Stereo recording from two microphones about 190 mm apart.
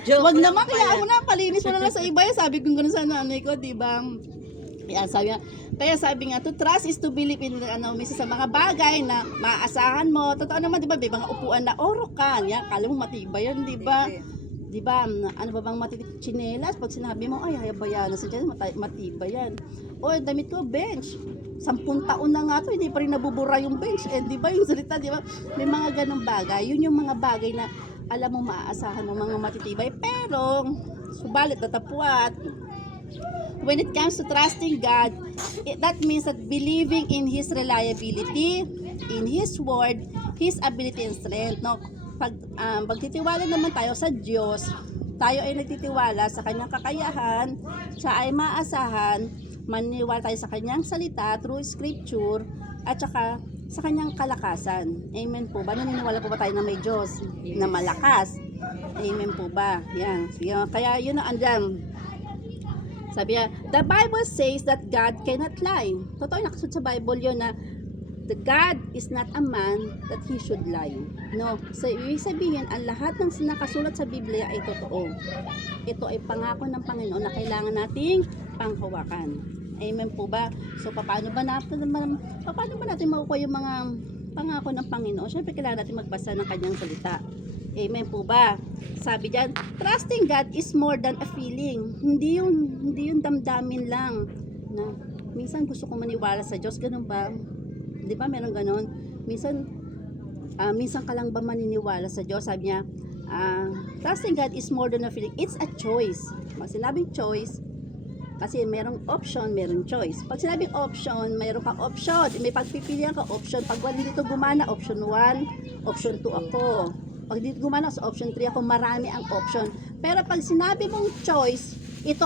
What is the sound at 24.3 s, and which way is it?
A woman's voice, 25° left (ahead or behind).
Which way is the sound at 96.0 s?
45° left (ahead or behind).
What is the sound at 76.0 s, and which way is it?
A woman's voice, 25° left (ahead or behind).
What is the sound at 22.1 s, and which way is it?
A woman's voice, 25° left (ahead or behind).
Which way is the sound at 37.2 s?
45° left (ahead or behind).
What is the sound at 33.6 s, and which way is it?
A woman's voice, 25° left (ahead or behind).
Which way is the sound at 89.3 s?
45° left (ahead or behind).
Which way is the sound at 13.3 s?
25° left (ahead or behind).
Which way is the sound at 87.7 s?
25° left (ahead or behind).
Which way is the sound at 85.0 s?
45° left (ahead or behind).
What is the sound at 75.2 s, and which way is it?
A child's voice, 50° right (ahead or behind).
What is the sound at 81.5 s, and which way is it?
A woman's voice, 40° left (ahead or behind).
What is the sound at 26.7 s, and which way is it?
A woman's voice, 25° left (ahead or behind).